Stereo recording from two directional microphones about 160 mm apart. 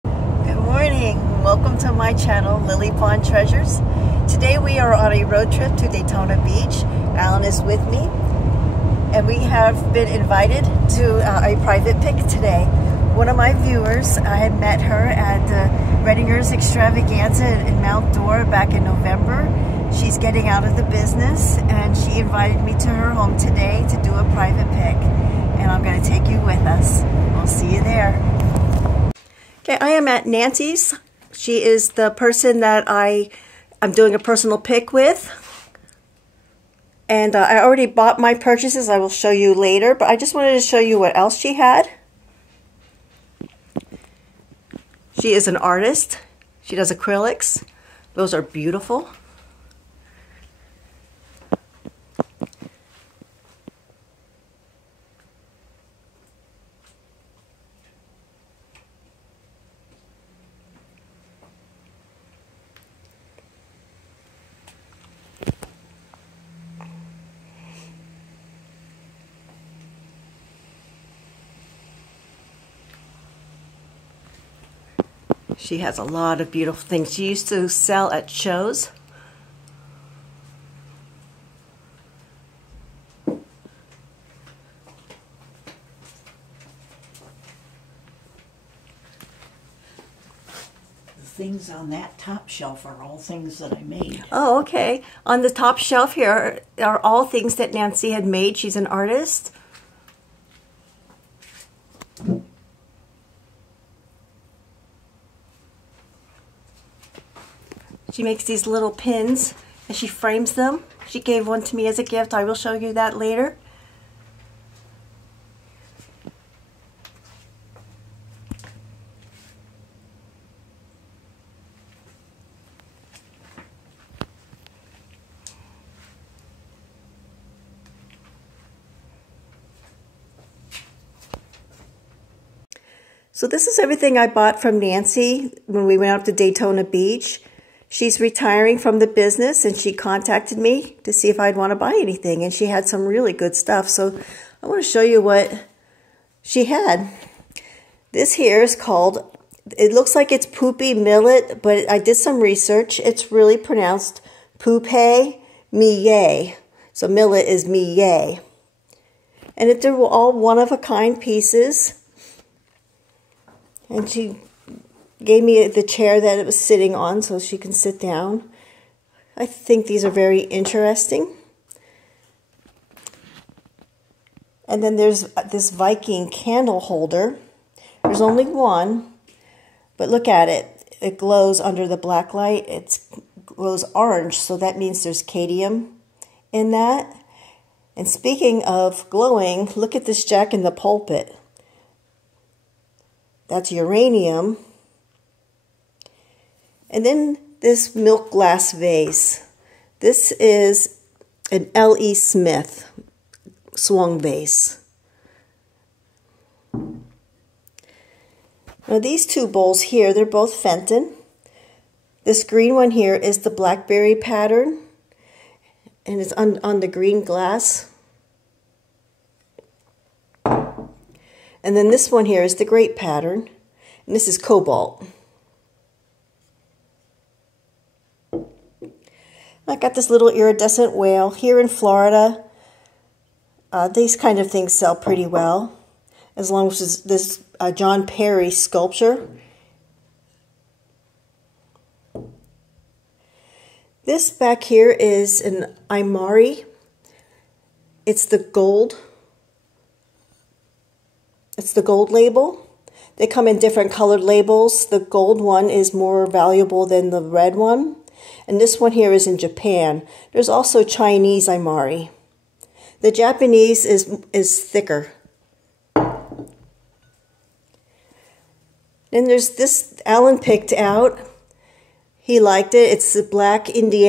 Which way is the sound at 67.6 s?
10° left (ahead or behind).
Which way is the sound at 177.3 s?
10° left (ahead or behind).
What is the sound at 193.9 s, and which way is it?
A woman's voice, 10° left (ahead or behind).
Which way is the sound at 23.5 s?
15° right (ahead or behind).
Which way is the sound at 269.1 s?
Centre (ahead or behind).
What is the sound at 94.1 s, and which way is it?
Speech, 10° left (ahead or behind).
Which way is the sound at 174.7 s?
10° left (ahead or behind).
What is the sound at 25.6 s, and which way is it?
Vehicle, 15° right (ahead or behind).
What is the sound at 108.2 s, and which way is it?
Speech, 5° left (ahead or behind).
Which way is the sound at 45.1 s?
10° left (ahead or behind).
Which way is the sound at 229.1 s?
5° right (ahead or behind).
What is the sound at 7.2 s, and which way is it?
Speech, 20° left (ahead or behind).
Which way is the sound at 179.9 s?
5° left (ahead or behind).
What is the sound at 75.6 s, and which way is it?
Speech, centre (ahead or behind).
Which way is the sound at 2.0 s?
5° right (ahead or behind).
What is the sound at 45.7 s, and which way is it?
Speech, 5° left (ahead or behind).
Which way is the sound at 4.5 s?
5° right (ahead or behind).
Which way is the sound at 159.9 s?
10° left (ahead or behind).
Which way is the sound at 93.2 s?
35° left (ahead or behind).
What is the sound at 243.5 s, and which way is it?
A woman's voice, 5° left (ahead or behind).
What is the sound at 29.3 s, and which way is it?
Speech, 5° left (ahead or behind).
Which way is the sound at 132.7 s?
15° left (ahead or behind).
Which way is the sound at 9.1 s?
10° right (ahead or behind).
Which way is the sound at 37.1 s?
10° left (ahead or behind).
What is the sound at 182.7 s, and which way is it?
Speech, 10° left (ahead or behind).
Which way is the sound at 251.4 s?
5° left (ahead or behind).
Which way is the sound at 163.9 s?
10° left (ahead or behind).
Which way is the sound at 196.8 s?
5° left (ahead or behind).